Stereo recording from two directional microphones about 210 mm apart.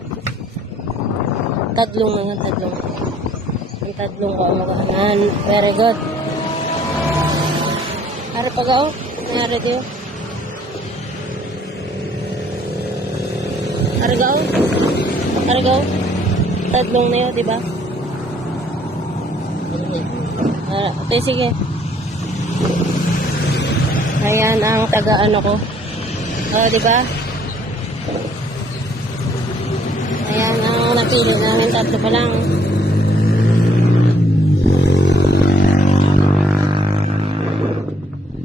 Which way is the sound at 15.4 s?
30° right (ahead or behind).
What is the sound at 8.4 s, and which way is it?
Speech, 20° right (ahead or behind).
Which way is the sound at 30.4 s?
20° right (ahead or behind).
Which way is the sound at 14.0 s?
40° right (ahead or behind).